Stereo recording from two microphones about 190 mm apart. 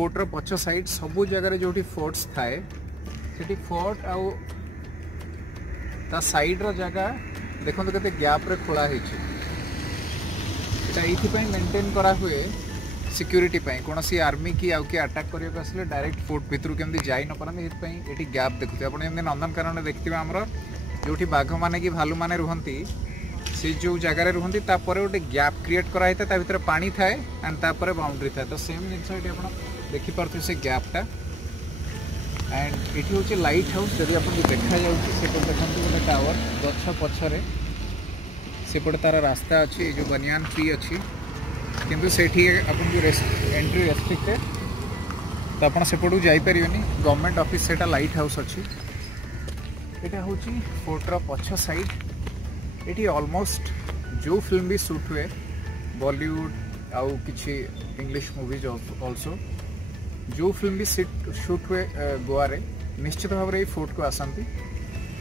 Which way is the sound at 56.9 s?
5° left (ahead or behind).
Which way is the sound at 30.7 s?
5° left (ahead or behind).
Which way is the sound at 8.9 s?
60° left (ahead or behind).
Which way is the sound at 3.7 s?
5° left (ahead or behind).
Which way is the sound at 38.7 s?
40° left (ahead or behind).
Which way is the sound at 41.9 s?
60° left (ahead or behind).